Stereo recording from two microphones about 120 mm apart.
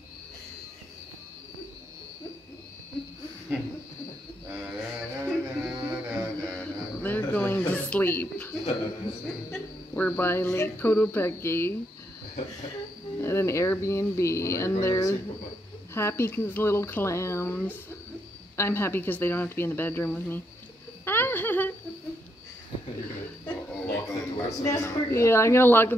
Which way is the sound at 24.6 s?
25° left (ahead or behind).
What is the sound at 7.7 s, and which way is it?
Speech, 15° left (ahead or behind).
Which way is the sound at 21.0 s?
20° left (ahead or behind).